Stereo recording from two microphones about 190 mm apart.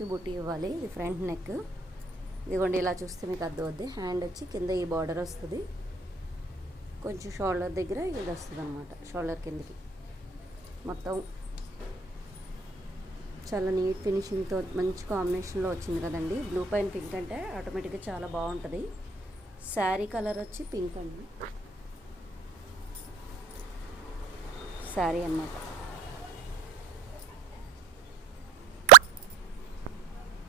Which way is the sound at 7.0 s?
15° right (ahead or behind).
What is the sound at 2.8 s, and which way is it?
A woman's voice, 15° right (ahead or behind).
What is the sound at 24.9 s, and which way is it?
A woman's voice, centre (ahead or behind).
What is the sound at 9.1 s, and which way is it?
A woman's voice, 15° right (ahead or behind).